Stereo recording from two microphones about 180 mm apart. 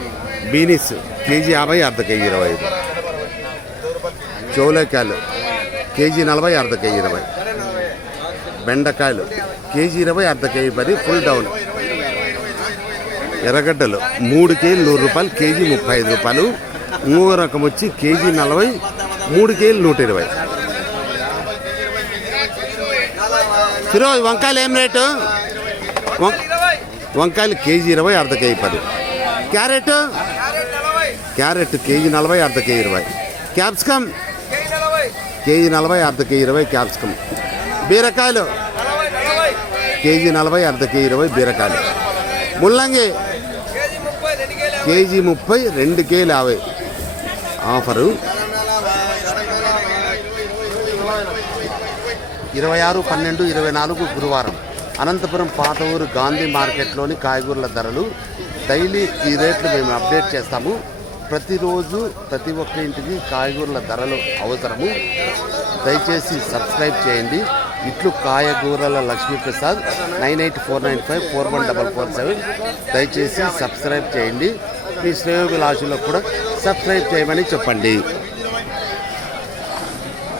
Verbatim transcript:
Beans KG యాభై, అర్ధ KG ఇరవై ఐదు. చౌలేకాయలు కేజీ నలభై, అర్ధ కేజీ ఇరవై. బెండకాయలు కేజీ ఇరవై, అర్ధ కేజీ పది, ఫుల్ డౌన్. ఎర్రగడ్డలు మూడు కేజీలు నూరు రూపాయలు, కేజీ ముప్పై ఐదు రూపాయలు. మూగ రకం వచ్చి కేజీ నలభై, మూడు కేజీలు నూట ఇరవై. ఫిరోజ్ వంకాయలు ఏం రేటు? వంకాయలు కేజీ ఇరవై, అర్ధ కేజీ పది. క్యారెట్ క్యారెట్ కేజీ నలభై, అర్ధ కేజీ ఇరవై. క్యాప్సికమ్ కేజీ నలభై, అర్ధ కేజీ ఇరవై క్యాప్సికమ్. బీరకాయలు కేజీ నలభై, అర్ధ కేజీ ఇరవై బీరకాయలు. ముల్లంగి కేజీ ముప్పై, రెండు కేజీలు యాభై ఆఫరు. ఇరవై ఆరు పన్నెండు ఇరవై నాలుగు గురువారం అనంతపురం పాత ఊరు గాంధీ మార్కెట్లోని కాయగూరల ధరలు డైలీ ఈ రేట్లు మేము అప్డేట్ చేస్తాము. ప్రతిరోజు ప్రతి ఒక్క ఇంటికి కాయగూరల ధరలు అవసరము. దయచేసి సబ్స్క్రైబ్ చేయండి. ఇట్లు కాయగూరల Lakshmi Prasad nine eight four nine five four one double four seven. దయచేసి సబ్స్క్రైబ్ చేయండి. మీ శ్రేయోభిలాషులకు కూడా సబ్స్క్రైబ్ చేయమని చెప్పండి.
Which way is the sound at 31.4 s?
15° left (ahead or behind).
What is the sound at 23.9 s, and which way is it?
Speech, centre (ahead or behind).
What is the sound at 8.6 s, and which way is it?
Speech, 15° left (ahead or behind).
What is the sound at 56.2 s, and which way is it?
Speech, 10° left (ahead or behind).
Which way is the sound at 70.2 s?
15° left (ahead or behind).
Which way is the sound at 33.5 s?
15° left (ahead or behind).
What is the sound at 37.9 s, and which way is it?
A man's voice, 20° left (ahead or behind).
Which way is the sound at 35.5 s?
20° left (ahead or behind).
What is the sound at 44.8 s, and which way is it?
Speech, 20° left (ahead or behind).